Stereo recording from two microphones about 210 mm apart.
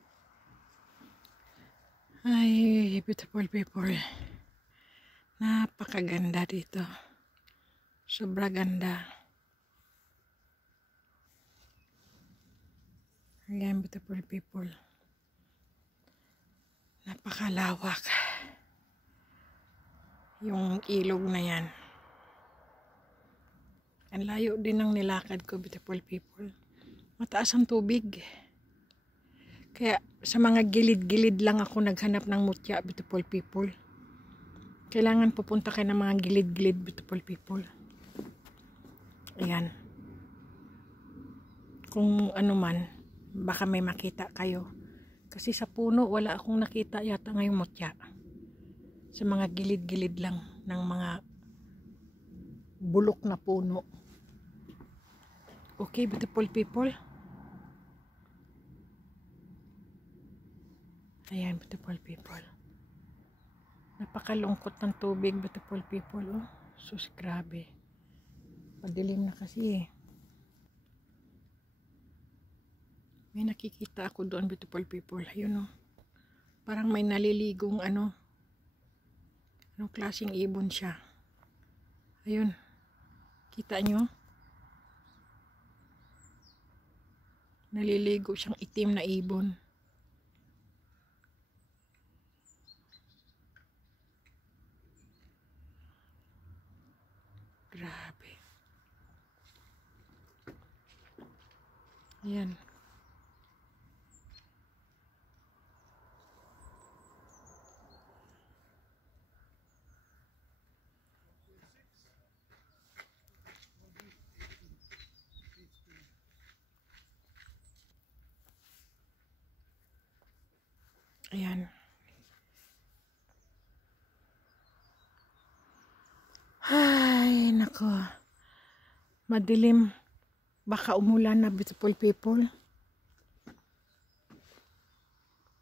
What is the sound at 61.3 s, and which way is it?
Speech, 5° left (ahead or behind).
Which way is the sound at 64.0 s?
10° left (ahead or behind).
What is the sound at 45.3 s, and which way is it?
Speech, 10° left (ahead or behind).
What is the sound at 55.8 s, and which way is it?
A woman's voice, 5° left (ahead or behind).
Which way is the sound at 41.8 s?
10° left (ahead or behind).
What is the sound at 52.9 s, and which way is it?
Speech, 15° left (ahead or behind).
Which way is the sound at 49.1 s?
5° left (ahead or behind).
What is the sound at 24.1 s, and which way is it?
A woman's voice, centre (ahead or behind).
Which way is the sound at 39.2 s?
10° left (ahead or behind).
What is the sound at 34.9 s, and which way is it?
A woman's voice, 5° left (ahead or behind).